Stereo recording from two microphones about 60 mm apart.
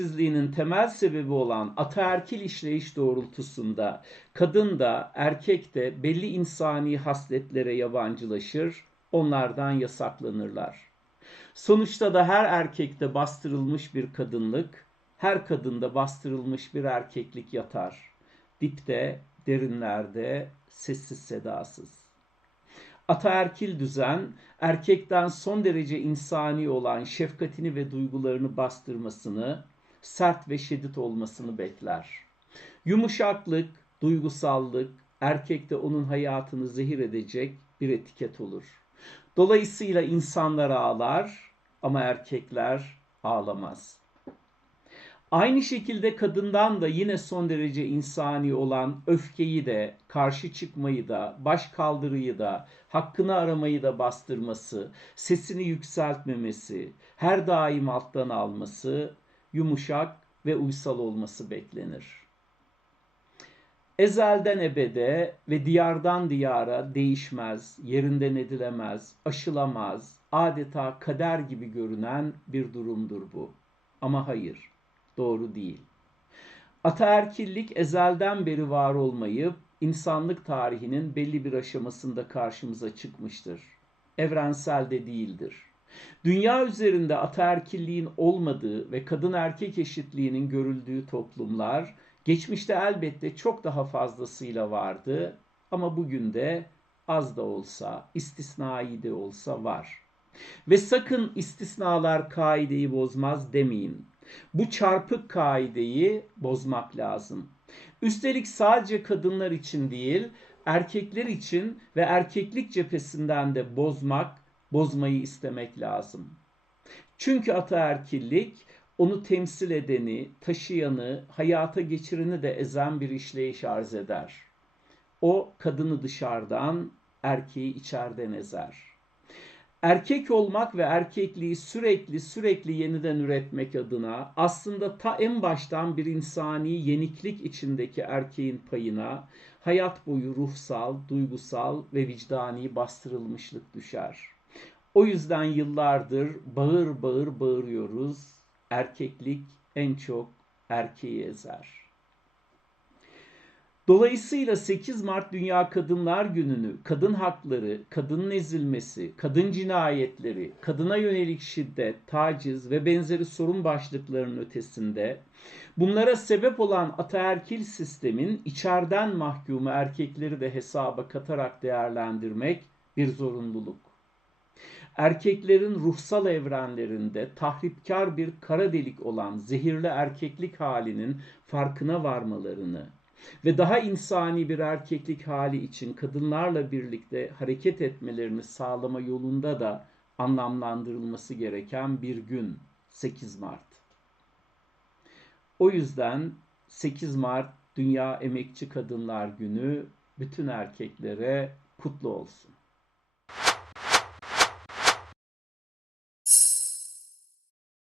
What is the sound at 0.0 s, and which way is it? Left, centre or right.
Speech, centre.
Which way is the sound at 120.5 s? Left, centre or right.
Centre.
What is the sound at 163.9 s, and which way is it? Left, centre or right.
Speech, left.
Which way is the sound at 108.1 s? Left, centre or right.
Centre.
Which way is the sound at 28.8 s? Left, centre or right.
Centre.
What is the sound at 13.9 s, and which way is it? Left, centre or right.
Speech, left.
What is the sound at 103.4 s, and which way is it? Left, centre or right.
Speech, centre.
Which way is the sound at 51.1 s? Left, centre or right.
Centre.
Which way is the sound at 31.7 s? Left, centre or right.
Centre.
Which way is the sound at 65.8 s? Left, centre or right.
Centre.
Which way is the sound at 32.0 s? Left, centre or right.
Centre.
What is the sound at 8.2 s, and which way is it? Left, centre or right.
Speech, centre.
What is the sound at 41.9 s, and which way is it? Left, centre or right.
Speech, centre.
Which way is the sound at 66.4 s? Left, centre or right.
Centre.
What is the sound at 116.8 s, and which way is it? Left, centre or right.
Speech, centre.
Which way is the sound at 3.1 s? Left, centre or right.
Centre.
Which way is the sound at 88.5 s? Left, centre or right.
Centre.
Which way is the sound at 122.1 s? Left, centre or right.
Centre.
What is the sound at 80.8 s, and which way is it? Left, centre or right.
Speech, centre.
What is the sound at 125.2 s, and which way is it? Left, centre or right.
Speech, centre.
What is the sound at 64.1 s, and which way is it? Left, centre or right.
Speech, centre.